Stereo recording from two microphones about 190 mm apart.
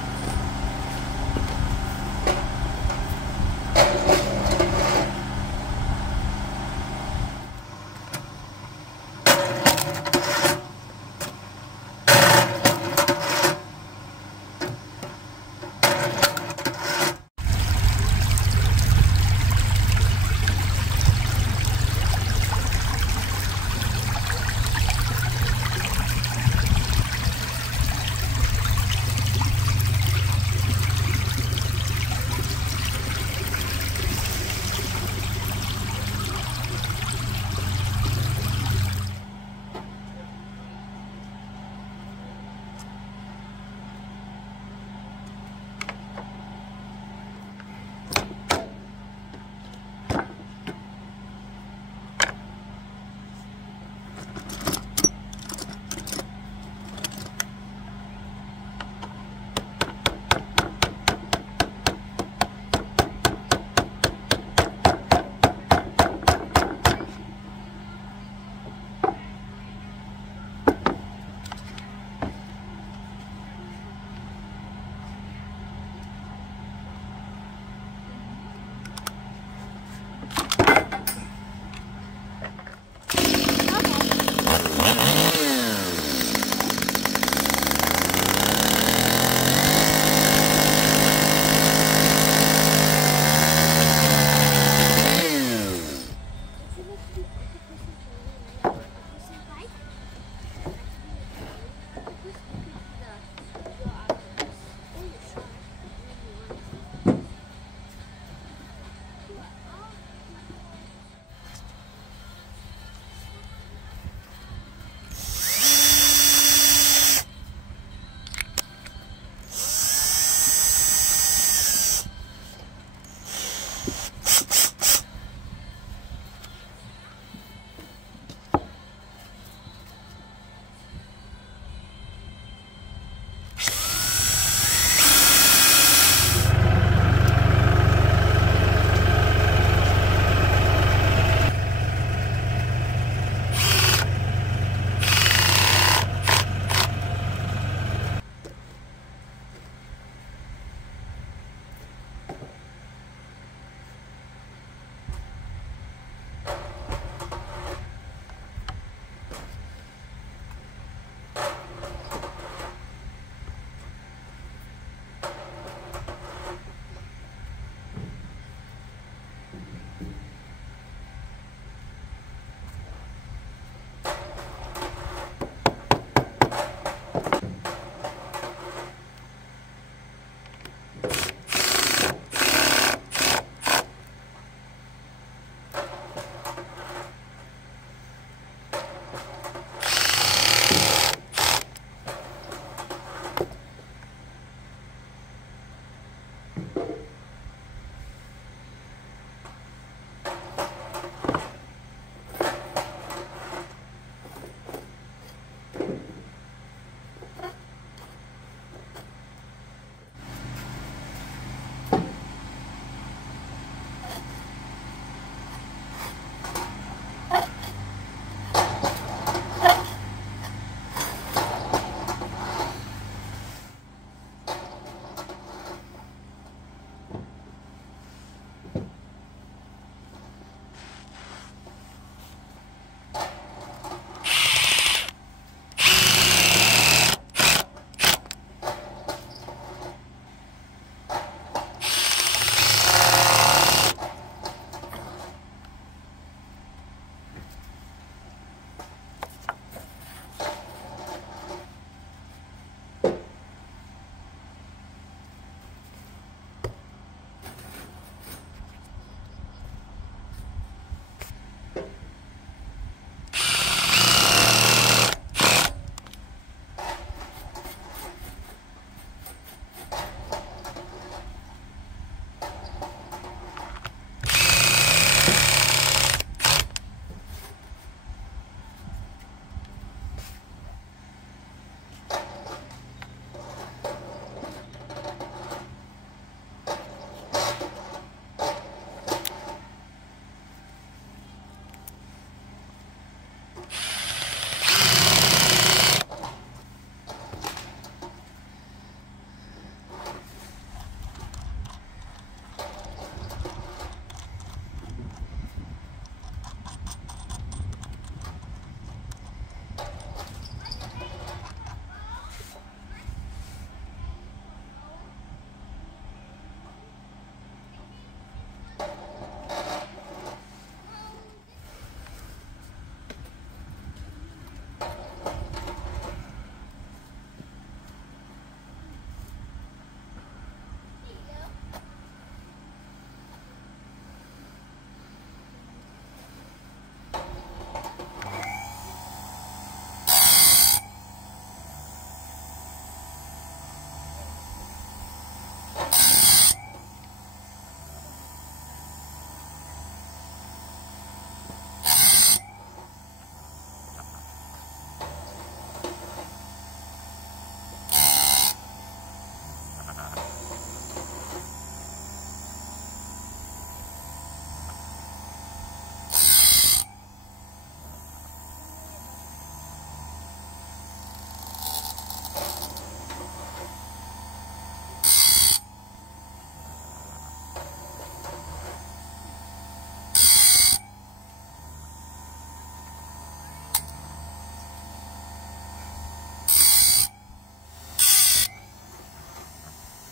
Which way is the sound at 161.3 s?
10° right (ahead or behind).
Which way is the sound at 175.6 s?
10° left (ahead or behind).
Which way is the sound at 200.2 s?
10° right (ahead or behind).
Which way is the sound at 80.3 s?
5° right (ahead or behind).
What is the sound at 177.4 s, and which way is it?
Music, 10° right (ahead or behind).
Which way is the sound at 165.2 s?
10° right (ahead or behind).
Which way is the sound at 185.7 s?
10° right (ahead or behind).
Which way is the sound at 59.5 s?
5° left (ahead or behind).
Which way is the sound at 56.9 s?
25° left (ahead or behind).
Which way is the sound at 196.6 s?
10° right (ahead or behind).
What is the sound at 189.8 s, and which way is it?
Tools, 5° left (ahead or behind).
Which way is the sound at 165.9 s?
10° right (ahead or behind).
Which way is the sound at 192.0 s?
10° right (ahead or behind).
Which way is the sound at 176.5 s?
10° right (ahead or behind).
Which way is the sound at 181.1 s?
10° left (ahead or behind).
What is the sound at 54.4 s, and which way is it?
Keys jangling, 25° left (ahead or behind).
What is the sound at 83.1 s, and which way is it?
Chainsaw, 5° left (ahead or behind).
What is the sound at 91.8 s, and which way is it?
Vehicle, centre (ahead or behind).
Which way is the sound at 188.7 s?
10° right (ahead or behind).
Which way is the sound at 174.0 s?
10° right (ahead or behind).